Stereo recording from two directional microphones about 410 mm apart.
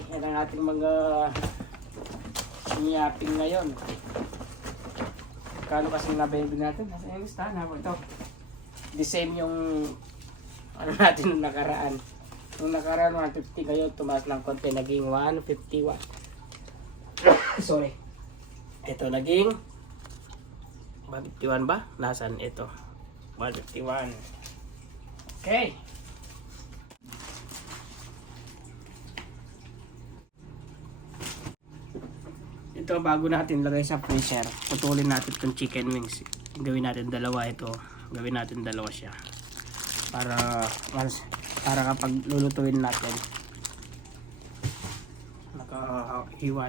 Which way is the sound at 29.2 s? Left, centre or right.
Centre.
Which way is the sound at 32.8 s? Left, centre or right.
Centre.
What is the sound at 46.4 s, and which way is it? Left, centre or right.
Speech, centre.